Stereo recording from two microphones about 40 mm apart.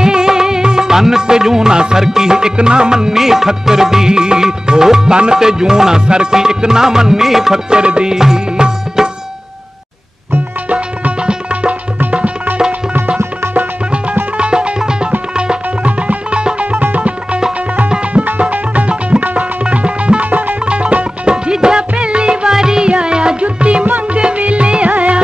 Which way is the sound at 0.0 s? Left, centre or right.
Centre.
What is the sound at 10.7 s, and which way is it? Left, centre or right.
Music, right.